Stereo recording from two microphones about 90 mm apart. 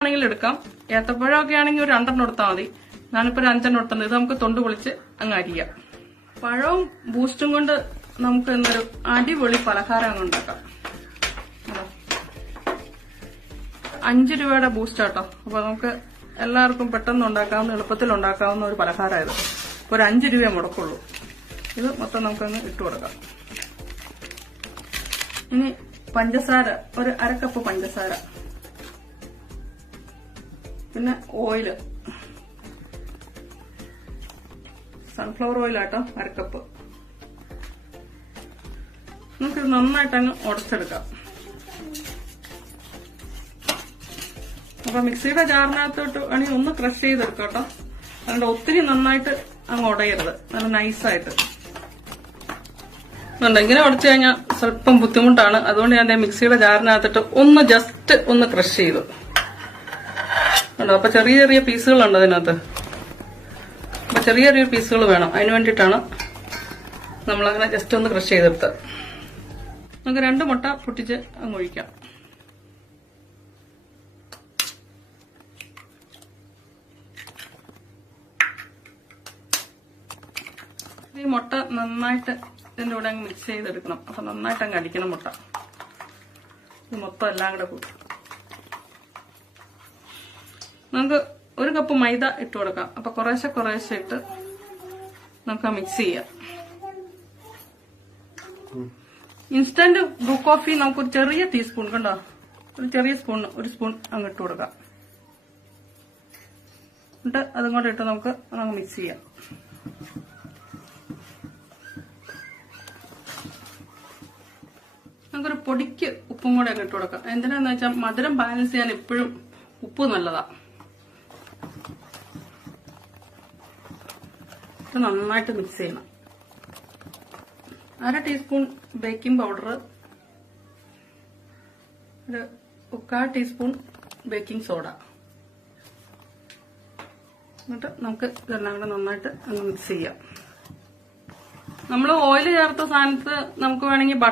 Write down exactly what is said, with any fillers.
ആണെങ്കിലും എടുക്കാം. ഏത്തപ്പഴമൊക്കെ ആണെങ്കിൽ ഒരു രണ്ടെണ്ണം എടുത്താൽ മതി. ഞാനിപ്പോ ഒരു അഞ്ചെണ്ണം എടുത്തത്. ഇത് നമുക്ക് തൊണ്ട് പൊളിച്ച് അങ്ങ് അരിയാം. പഴവും ബൂസ്റ്റും കൊണ്ട് നമുക്ക് ഇന്നൊരു അടിപൊളി പലഹാരം അങ്ങ് ഉണ്ടാക്കാം. അഞ്ചു രൂപയുടെ ബൂസ്റ്റ് കേട്ടോ. അപ്പൊ നമുക്ക് എല്ലാവർക്കും പെട്ടെന്ന് ഉണ്ടാക്കാവുന്ന എളുപ്പത്തിൽ ഉണ്ടാക്കാവുന്ന ഒരു പലഹാരമായത്. ഒരു അഞ്ചു രൂപയെ മുടക്കുള്ളൂ. ഇത് മൊത്തം നമുക്കങ്ങ് ഇട്ട് കൊടുക്കാം. ഇനി പഞ്ചസാര, ഒരു അരക്കപ്പ് പഞ്ചസാര, പിന്നെ ഓയില്, സൺഫ്ലവർ ഓയിലാട്ടോ അരക്കപ്പ്. നമുക്കിത് നന്നായിട്ടങ്ങ് ഉടച്ചെടുക്കാം. അപ്പൊ മിക്സിയുടെ ജാറിനകത്തോട്ട് വേണമെങ്കിൽ ഒന്ന് ക്രഷ് ചെയ്തെടുക്കാം കേട്ടോ. അതുകൊണ്ട് ഒത്തിരി നന്നായിട്ട് അങ്ങ് ഉടയരുത്, നല്ല നൈസായിട്ട്. ഇങ്ങനെ ഉടച്ചു കഴിഞ്ഞാൽ സ്വല്പം ബുദ്ധിമുട്ടാണ്. അതുകൊണ്ട് ഞാൻ മിക്സിയുടെ ജാറിനകത്തിട്ട് ഒന്ന് ജസ്റ്റ് ഒന്ന് ക്രഷ് ചെയ്തു ഉണ്ടോ. അപ്പൊ ചെറിയ ചെറിയ പീസുകളുണ്ട് അതിനകത്ത്. അപ്പൊ ചെറിയ ചെറിയ പീസുകൾ വേണം. അതിന് വേണ്ടിയിട്ടാണ് നമ്മളങ്ങനെ ജസ്റ്റ് ഒന്ന് ക്രഷ് ചെയ്തെടുത്തത്. നമുക്ക് രണ്ട് മുട്ട പൊട്ടിച്ച് അങ്ങ് ഒഴിക്കാം. ഈ മുട്ട നന്നായിട്ട് ഇതിന്റെ കൂടെ അങ്ങ് മിക്സ് ചെയ്തെടുക്കണം. അപ്പൊ നന്നായിട്ട് അങ്ങ് അടിക്കണം മുട്ട. ഇത് മൊത്തം എല്ലാം കൂടെ കൂട്ടും. നമുക്ക് ഒരു കപ്പ് മൈദ ഇട്ട് കൊടുക്കാം. അപ്പൊ കുറേശ്ശെ കുറേശ്ശെ ഇട്ട് നമുക്ക് മിക്സ് ചെയ്യാം. ഇൻസ്റ്റന്റ് ബ്രൂ കോഫി നമുക്കൊരു ചെറിയ ടീസ്പൂൺ കണ്ടോ, ഒരു ചെറിയ സ്പൂൺ ഒരു സ്പൂൺ അങ്ങ് ഇട്ട് കൊടുക്കാം. എന്നിട്ട് അതും കൂടെ ഇട്ട് നമുക്ക് അങ്ങ് മിക്സ് ചെയ്യാം. നമുക്കൊരു പൊടിക്ക് ഉപ്പും കൂടെ ഒക്കെ ഇട്ട് കൊടുക്കാം. എന്തിനാന്ന് വെച്ചാൽ മധുരം ബാലൻസ് ചെയ്യാൻ എപ്പോഴും ഉപ്പ് നല്ലതാ. നന്നായിട്ട് മിക്സ് ചെയ്യണം. അര ടീസ്പൂൺ ബേക്കിംഗ് പൗഡർ, ഒരു മുക്കാൽ ടീസ്പൂൺ ബേക്കിംഗ് സോഡ. എന്നിട്ട് നമുക്ക് ഇതെല്ലാം കൂടെ നന്നായിട്ട് അങ്ങ് മിക്സ് ചെയ്യാം. നമ്മൾ ഓയിൽ ചേർത്ത സാധനത്ത് നമുക്ക് വേണമെങ്കിൽ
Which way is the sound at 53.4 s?
Centre (ahead or behind).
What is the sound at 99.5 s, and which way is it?
Speech, 20° right (ahead or behind).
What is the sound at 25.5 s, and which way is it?
Speech, 20° right (ahead or behind).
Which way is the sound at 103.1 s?
25° right (ahead or behind).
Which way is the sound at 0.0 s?
Centre (ahead or behind).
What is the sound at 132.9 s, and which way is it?
Speech, 20° right (ahead or behind).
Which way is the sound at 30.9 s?
30° right (ahead or behind).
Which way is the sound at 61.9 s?
Centre (ahead or behind).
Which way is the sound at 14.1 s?
15° right (ahead or behind).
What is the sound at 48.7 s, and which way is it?
A woman's voice, 25° right (ahead or behind).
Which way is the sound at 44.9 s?
25° right (ahead or behind).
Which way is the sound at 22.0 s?
30° right (ahead or behind).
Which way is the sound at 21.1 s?
Centre (ahead or behind).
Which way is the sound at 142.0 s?
15° right (ahead or behind).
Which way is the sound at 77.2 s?
5° right (ahead or behind).